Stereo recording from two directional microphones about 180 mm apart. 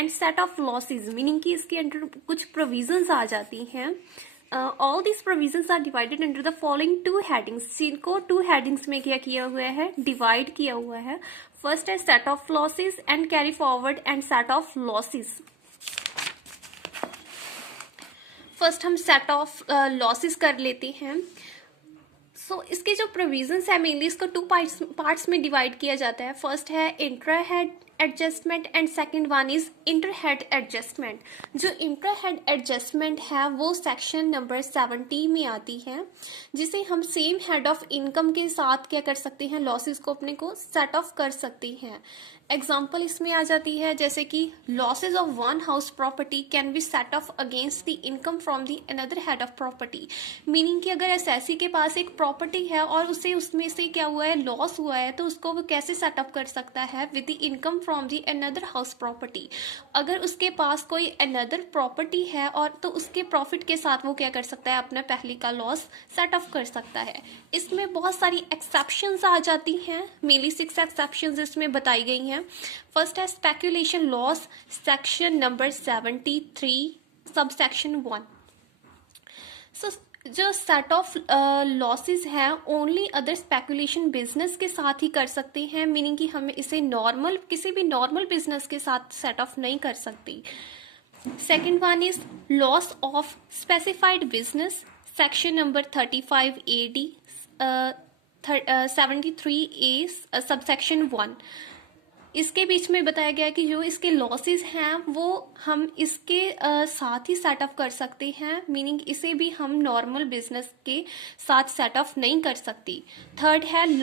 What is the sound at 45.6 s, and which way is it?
A woman's voice, 20° right (ahead or behind).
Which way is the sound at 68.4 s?
20° right (ahead or behind).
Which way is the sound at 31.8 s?
20° right (ahead or behind).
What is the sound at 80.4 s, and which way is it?
A woman's voice, 25° right (ahead or behind).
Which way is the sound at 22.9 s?
10° right (ahead or behind).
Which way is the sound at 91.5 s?
25° right (ahead or behind).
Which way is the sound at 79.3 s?
20° right (ahead or behind).